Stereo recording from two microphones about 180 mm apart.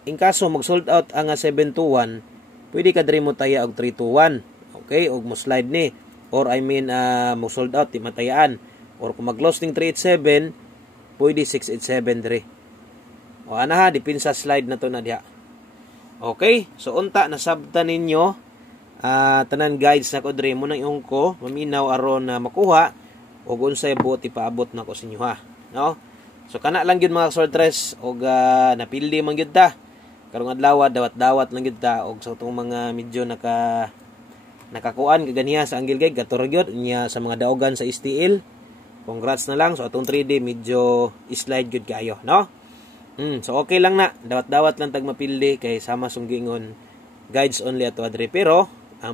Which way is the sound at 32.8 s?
Centre (ahead or behind).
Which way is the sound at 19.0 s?
20° right (ahead or behind).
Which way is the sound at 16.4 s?
Centre (ahead or behind).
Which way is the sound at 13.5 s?
15° right (ahead or behind).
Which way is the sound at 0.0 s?
10° right (ahead or behind).